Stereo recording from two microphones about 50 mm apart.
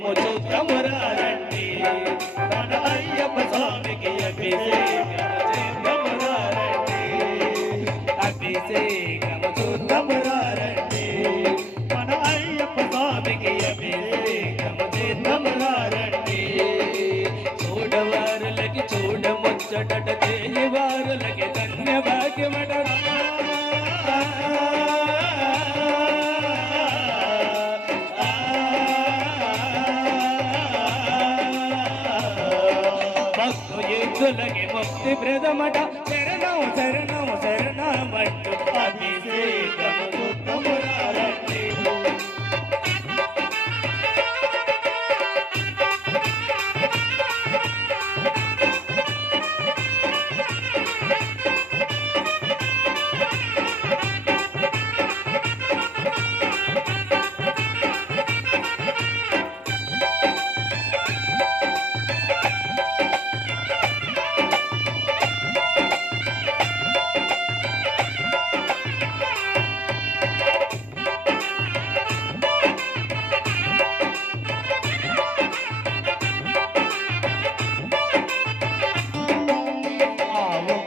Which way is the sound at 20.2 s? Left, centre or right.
Right.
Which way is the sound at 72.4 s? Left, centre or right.
Right.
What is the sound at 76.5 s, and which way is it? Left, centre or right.
Music, right.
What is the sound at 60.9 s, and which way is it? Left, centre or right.
Music, right.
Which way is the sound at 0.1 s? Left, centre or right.
Right.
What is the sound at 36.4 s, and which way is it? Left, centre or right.
Music, right.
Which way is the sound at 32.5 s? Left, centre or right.
Right.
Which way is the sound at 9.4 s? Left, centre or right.
Right.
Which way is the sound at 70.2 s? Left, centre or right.
Right.